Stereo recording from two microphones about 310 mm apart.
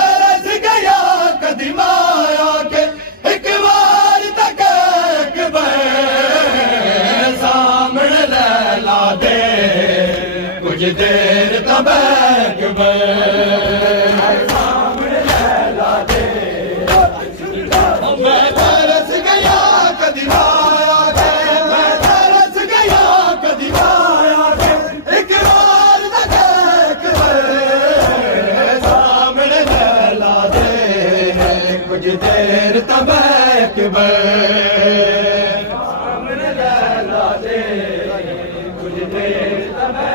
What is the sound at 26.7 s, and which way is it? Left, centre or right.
Chant, centre.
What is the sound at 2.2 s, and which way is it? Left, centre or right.
Chant, right.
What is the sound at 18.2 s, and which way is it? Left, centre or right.
Chant, centre.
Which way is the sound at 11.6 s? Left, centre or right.
Right.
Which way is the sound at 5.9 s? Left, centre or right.
Right.